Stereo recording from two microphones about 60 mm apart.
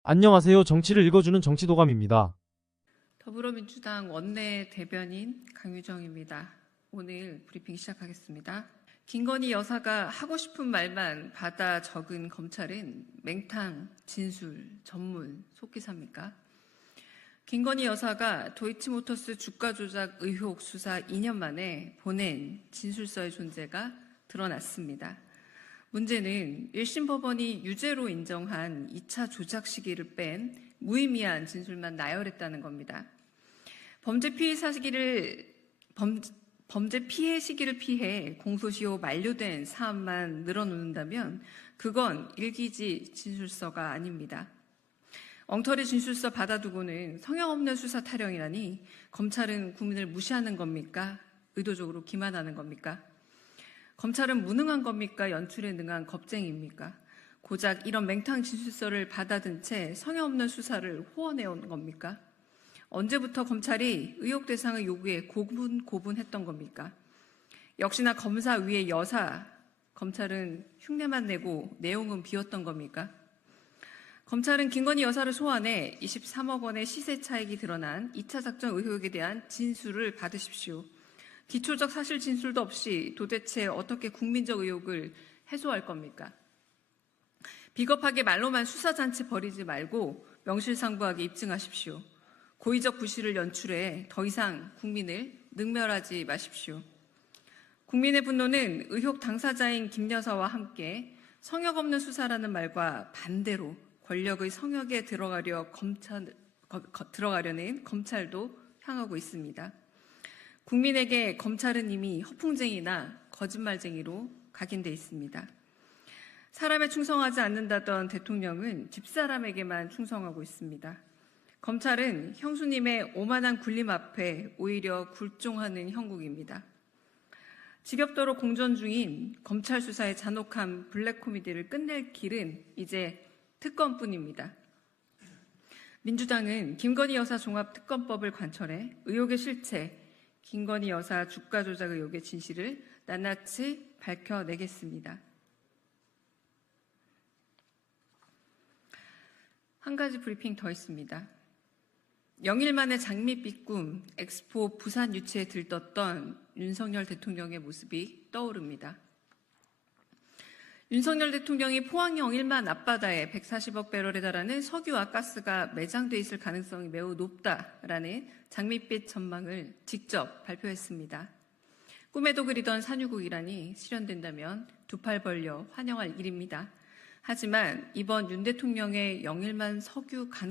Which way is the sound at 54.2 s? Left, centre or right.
Left.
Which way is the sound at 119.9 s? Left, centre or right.
Left.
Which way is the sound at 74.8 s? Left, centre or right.
Left.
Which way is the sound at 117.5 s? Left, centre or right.
Left.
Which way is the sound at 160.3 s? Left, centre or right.
Left.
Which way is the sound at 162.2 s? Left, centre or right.
Left.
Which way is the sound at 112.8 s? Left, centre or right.
Left.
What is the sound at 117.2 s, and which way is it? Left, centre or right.
A woman's voice, left.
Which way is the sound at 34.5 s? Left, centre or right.
Left.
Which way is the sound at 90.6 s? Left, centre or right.
Left.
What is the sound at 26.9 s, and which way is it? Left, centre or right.
Speech, left.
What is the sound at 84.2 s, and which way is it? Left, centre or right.
Speech, left.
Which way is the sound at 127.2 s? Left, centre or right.
Left.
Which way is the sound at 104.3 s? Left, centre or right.
Left.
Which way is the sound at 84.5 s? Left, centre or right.
Left.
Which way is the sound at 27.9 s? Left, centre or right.
Left.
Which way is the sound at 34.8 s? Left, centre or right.
Left.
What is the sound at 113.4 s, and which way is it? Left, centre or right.
A woman's voice, left.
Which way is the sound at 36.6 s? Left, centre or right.
Left.